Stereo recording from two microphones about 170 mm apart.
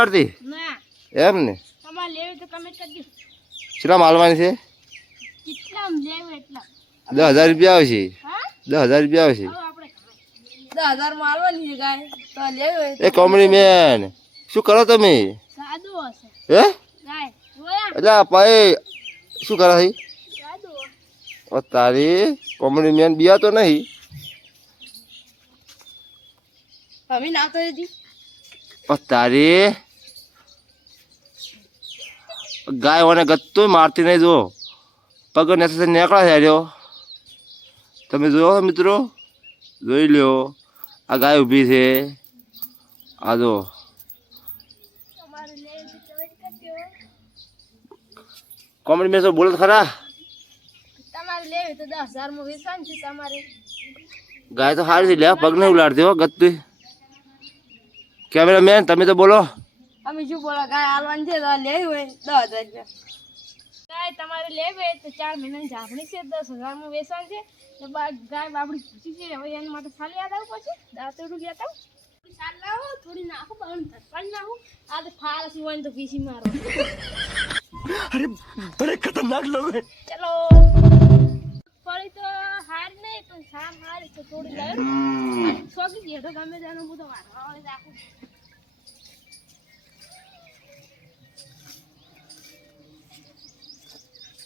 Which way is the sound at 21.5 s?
10° left (ahead or behind).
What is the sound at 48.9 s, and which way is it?
Speech, centre (ahead or behind).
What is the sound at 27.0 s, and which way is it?
A woman's voice, 45° left (ahead or behind).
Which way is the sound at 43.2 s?
Centre (ahead or behind).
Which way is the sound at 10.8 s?
25° right (ahead or behind).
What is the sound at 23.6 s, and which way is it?
Speech, 5° left (ahead or behind).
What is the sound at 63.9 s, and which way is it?
Speech, centre (ahead or behind).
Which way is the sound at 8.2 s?
20° right (ahead or behind).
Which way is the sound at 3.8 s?
Centre (ahead or behind).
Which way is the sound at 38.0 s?
Centre (ahead or behind).